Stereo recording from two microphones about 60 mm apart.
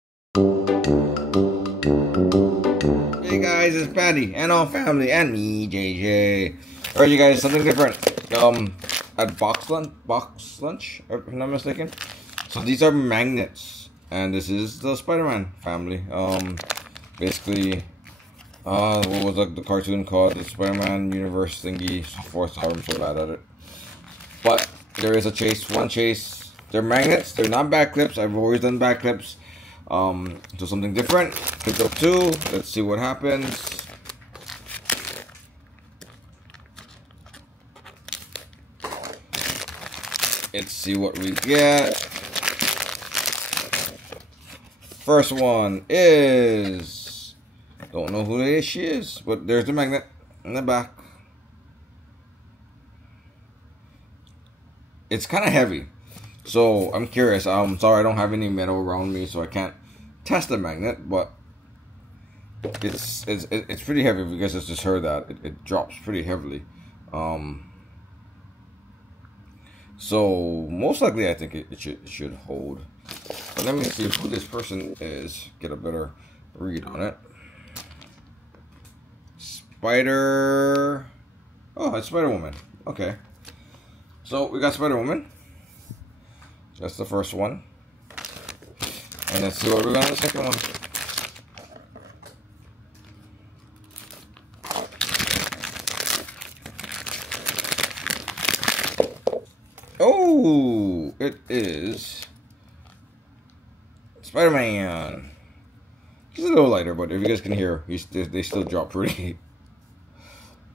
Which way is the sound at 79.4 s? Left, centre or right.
Centre.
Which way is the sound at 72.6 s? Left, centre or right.
Centre.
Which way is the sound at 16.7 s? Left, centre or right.
Centre.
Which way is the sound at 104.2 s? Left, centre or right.
Centre.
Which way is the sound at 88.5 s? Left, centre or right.
Centre.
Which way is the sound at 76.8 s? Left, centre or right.
Centre.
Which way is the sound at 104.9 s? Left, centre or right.
Centre.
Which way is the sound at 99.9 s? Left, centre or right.
Centre.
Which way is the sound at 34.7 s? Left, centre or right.
Left.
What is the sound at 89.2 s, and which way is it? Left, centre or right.
Crumpling, right.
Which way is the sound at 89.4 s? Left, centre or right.
Centre.